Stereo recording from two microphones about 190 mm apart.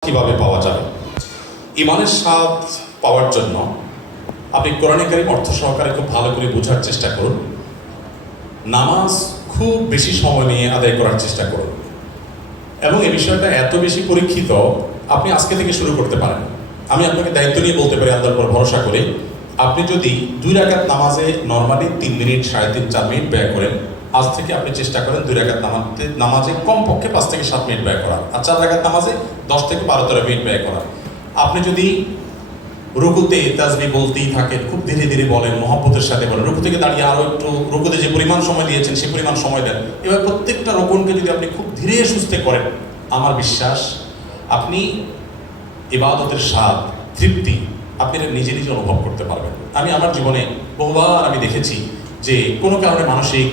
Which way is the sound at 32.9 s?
40° left (ahead or behind).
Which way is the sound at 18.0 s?
40° left (ahead or behind).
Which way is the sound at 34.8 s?
40° left (ahead or behind).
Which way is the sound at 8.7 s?
40° left (ahead or behind).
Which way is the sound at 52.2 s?
40° left (ahead or behind).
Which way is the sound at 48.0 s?
40° left (ahead or behind).